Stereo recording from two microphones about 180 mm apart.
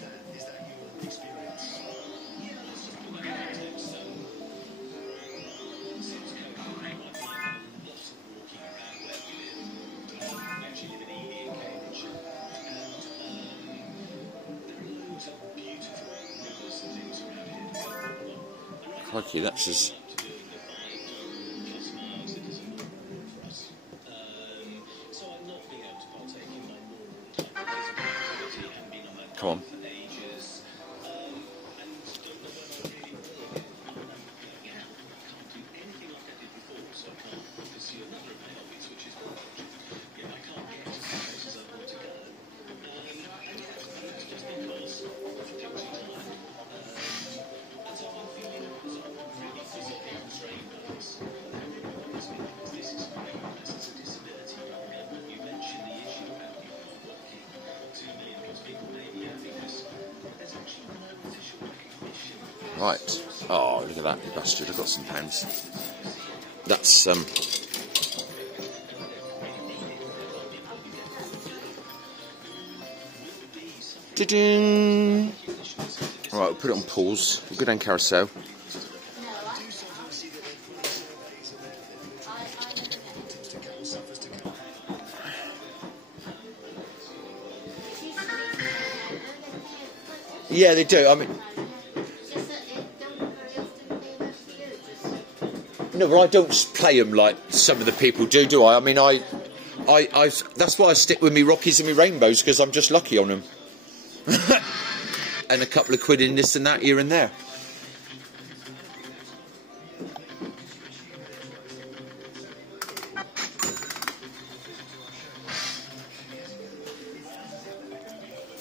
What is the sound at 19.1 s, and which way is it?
Speech, 35° right (ahead or behind).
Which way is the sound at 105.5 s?
65° right (ahead or behind).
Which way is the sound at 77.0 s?
30° right (ahead or behind).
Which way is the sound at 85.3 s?
15° right (ahead or behind).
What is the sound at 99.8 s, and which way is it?
A man's voice, 55° right (ahead or behind).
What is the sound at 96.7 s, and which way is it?
A man's voice, 60° right (ahead or behind).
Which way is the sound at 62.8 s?
25° right (ahead or behind).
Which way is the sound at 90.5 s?
50° right (ahead or behind).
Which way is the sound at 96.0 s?
40° right (ahead or behind).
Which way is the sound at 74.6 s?
55° right (ahead or behind).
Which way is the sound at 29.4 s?
10° right (ahead or behind).